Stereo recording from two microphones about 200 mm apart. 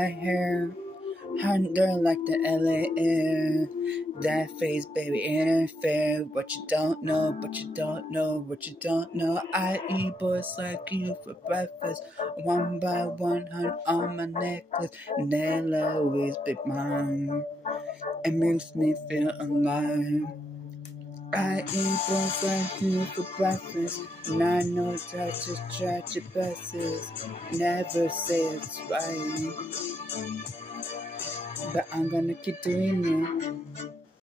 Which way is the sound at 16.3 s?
10° right (ahead or behind).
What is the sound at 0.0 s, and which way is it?
Music, 5° right (ahead or behind).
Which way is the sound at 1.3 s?
10° right (ahead or behind).